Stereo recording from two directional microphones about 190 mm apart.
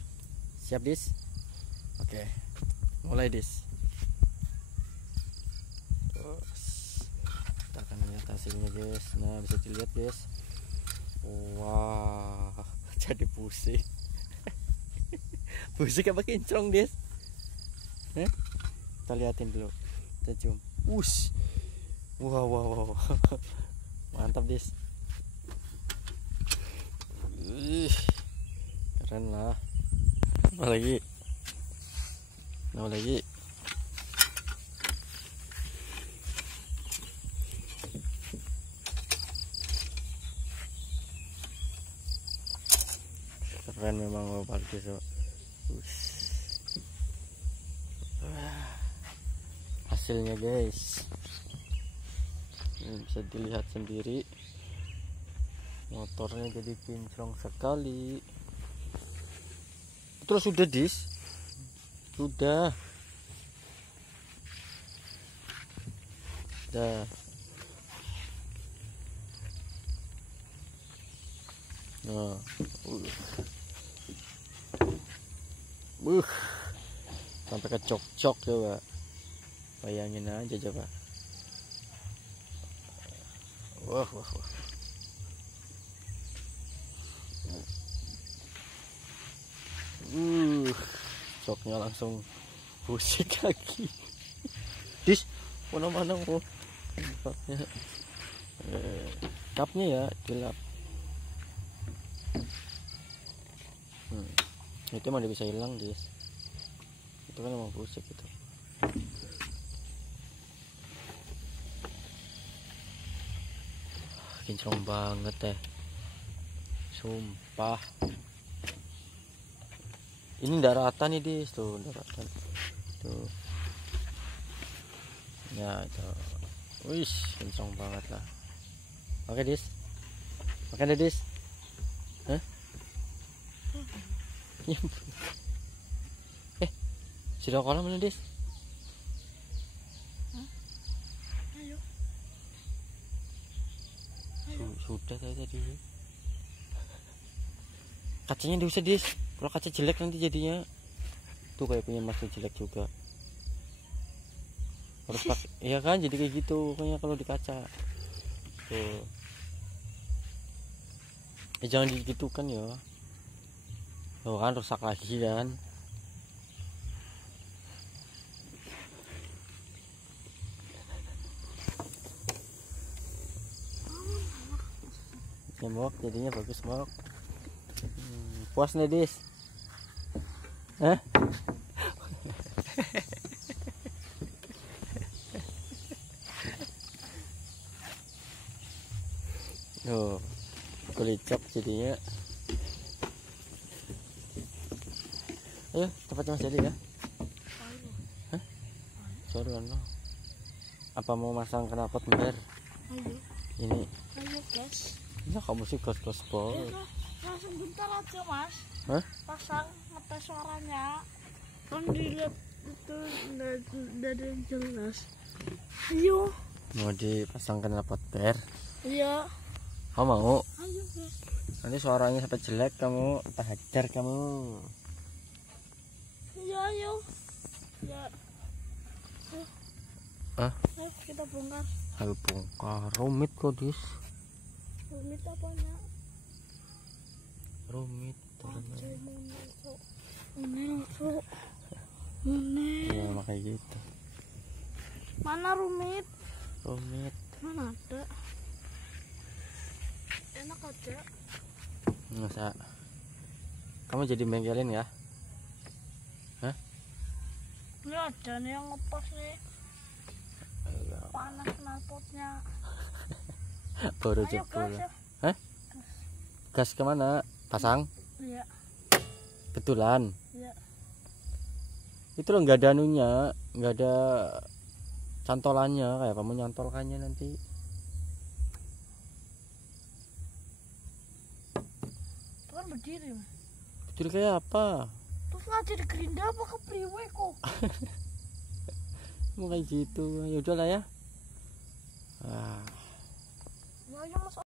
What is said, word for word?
Siap, Dis? Oke, mulai, Dis. Terus kita akan lihat hasilnya, guys. Nah, bisa dilihat, guys. Wah, jadi pusing. Pusing apa kinclong, Dis? Eh? Kita liatin dulu. Kita cium. Wush. Wow, wow, wow. Mantap, Dis. Ih, keren lah. Apa lagi? Apa lagi? Keren memang bapak Dis. Hasilnya, guys. Ini bisa dilihat sendiri. Motornya jadi kinclong sekali. Terus sudah, Dis? Sudah. Dah. Nah. Uh. Uh. Sampai kecok-cok coba. Bayangin aja coba. Wah, wah, wah. Uh, coknya langsung busik lagi. Dis, mana-mana kok. Kapnya, eh, kapnya ya dilap. Hmm. Itu mana bisa hilang, Dis? Itu kan emang busik itu. Kinclong banget teh, sumpah. Ini ndak rata nih, Dis, tuh ndak rata tuh ya itu. Wih, kinclong banget lah. Oke, Dis, makan deh, Dis. Hah? Eh, sudah kolam mana, Dis? Ayo. Sudah tadi. Kacanya diusir, Dis. Kalau kaca jelek nanti jadinya. Tuh kayak punya Mas jelek juga. Harus pakai. Iya kan, jadi kayak gitu pokoknya kalau di kaca. Tuh. Eh jangan digitukan ya. Tuh kan rusak lagi kan. Nyemok jadinya bagus, Mok. Hmm, puas nih, Dis? Hah? Tuh, kulicok jadinya. Ayo, cepatnya Mas jadi ya. Hah? Soruan lo. Apa mau masang knalpot ember? Ayo. Ini. Ayo, guys. Ya kamu sih gas-gas bol. Langsung bentar aja, Mas. Hah? Pasang ngetes suaranya. Kan dilihat itu dari yang jelas. Ayo. Mau dipasangkan knalpot ber? Iya. Kamu mau? Ayo, guys. Nanti suaranya sampai jelek kamu hajar kamu. Iya, ayo. Ya. Ayo. Hah? Ayo kita bongkar. Ayo bongkar. Rumit kok, Dis. Rumit apanya? Rumit. Ya makanya gitu. Mana rumit? Rumit. Mana ada? Enak aja. Masa? Kamu jadi bengkelin ya? Hah? Ini ada nih yang ngepas nih. Ayo. Panas knalpotnya. Baru jebol. Hah? Gas kemana? Pasang? Iya. Betulan? Iya. Itu loh nggak ada anunya, nggak ada cantolannya, kayak kamu nyantolkannya nanti. Itu kan berdiri, Mas. Berdiri kayak apa? Terus ngaji di gerinda apa ke priwe kok? Mau kayak gitu, ya udahlah ya. Ah.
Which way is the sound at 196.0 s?
10° right (ahead or behind).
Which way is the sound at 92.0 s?
10° right (ahead or behind).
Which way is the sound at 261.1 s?
5° right (ahead or behind).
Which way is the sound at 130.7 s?
20° right (ahead or behind).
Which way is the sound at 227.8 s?
10° right (ahead or behind).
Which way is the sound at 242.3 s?
30° right (ahead or behind).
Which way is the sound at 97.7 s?
Centre (ahead or behind).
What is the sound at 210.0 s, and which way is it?
Speech, 30° right (ahead or behind).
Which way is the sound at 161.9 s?
5° right (ahead or behind).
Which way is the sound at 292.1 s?
20° right (ahead or behind).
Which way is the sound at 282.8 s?
10° right (ahead or behind).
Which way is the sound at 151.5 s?
20° right (ahead or behind).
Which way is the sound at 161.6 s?
30° right (ahead or behind).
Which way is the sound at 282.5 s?
15° right (ahead or behind).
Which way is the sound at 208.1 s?
25° right (ahead or behind).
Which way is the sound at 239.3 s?
30° right (ahead or behind).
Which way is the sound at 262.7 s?
20° right (ahead or behind).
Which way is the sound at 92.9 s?
30° right (ahead or behind).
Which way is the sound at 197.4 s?
Centre (ahead or behind).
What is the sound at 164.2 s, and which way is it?
Speech, 30° right (ahead or behind).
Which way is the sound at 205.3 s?
15° right (ahead or behind).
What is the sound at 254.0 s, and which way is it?
Speech, 30° right (ahead or behind).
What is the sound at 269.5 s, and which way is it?
Speech, 20° right (ahead or behind).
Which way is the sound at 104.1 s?
15° right (ahead or behind).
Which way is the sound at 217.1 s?
5° right (ahead or behind).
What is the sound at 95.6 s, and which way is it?
Speech, 10° right (ahead or behind).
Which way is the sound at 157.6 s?
15° right (ahead or behind).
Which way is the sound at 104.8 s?
25° right (ahead or behind).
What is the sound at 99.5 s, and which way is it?
Speech, 25° right (ahead or behind).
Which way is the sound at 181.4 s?
35° right (ahead or behind).